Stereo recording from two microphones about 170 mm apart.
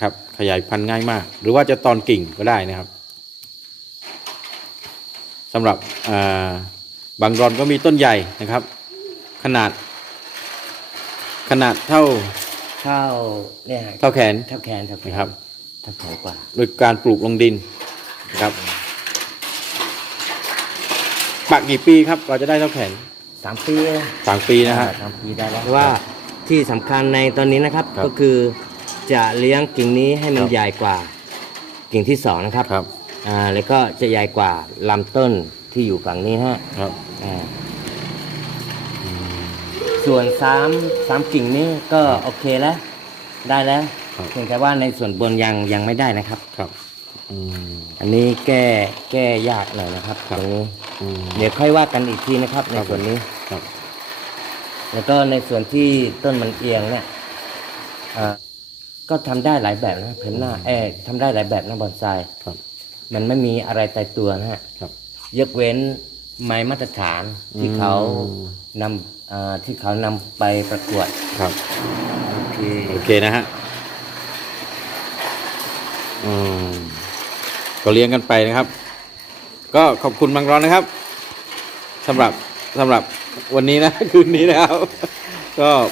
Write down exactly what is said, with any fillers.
ครับขยายพันธุ์ง่ายมากหรือว่าจะตอนกิ่งก็ได้นะครับสำหรับบางรอนก็มีต้นใหญ่นะครับขนาดขนาดเท่าเท่าเนี่ยเท่าแขนเท่าแขนนะครับเท่าแขนกว่าโดยการปลูกลงดินนะครับปักกี่ปีครับกว่าจะได้เท่าแขนสามปีสามปีนะฮะสามปีได้แล้วว่าที่สำคัญในตอนนี้นะครับก็คือจะเลี้ยงกิ่งนี้ให้มันใหญ่กว่ากิ่งที่สองนะครับครับอ่าแล้วก็จะใหญ่กว่าลำต้นที่อยู่ฝั่งนี้ฮะครับอ่าส่วนสามสามกิ่งนี้ก็โอเคแล้วได้แล้วเพียงแต่ว่าในส่วนบนยังยังไม่ได้นะครับครับอืมอันนี้แก้แก้ยากหน่อยนะครับตรงนี้เดี๋ยวค่อยว่ากันอีกทีนะครับในส่วนนี้ครับแล้วก็ในส่วนที่ต้นมันเอียงเนี่ยอ่าก็ทำได้หลายแบบนะเพนหน้าเออทำได้หลายแบบนะบอนไซครับมันไม่มีอะไรตายตัวนะฮะครับยกเว้นไม้มาตรฐานที่เขานำอ่าที่เขานำไปประกวดครับโอเคโอเคนะฮะอืมก็เลี้ยงกันไปนะครับก็ขอบคุณบางร้อนนะครับสำหรับสำหรับวันนี้นะคืนนี้นะครับก็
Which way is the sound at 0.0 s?
Centre (ahead or behind).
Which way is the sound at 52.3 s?
35° right (ahead or behind).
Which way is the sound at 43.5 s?
25° right (ahead or behind).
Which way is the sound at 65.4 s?
40° right (ahead or behind).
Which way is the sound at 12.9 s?
45° right (ahead or behind).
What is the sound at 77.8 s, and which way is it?
Speech, centre (ahead or behind).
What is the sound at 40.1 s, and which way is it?
Speech, 30° right (ahead or behind).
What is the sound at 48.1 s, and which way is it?
Speech, 50° right (ahead or behind).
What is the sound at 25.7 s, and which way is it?
Speech, 45° right (ahead or behind).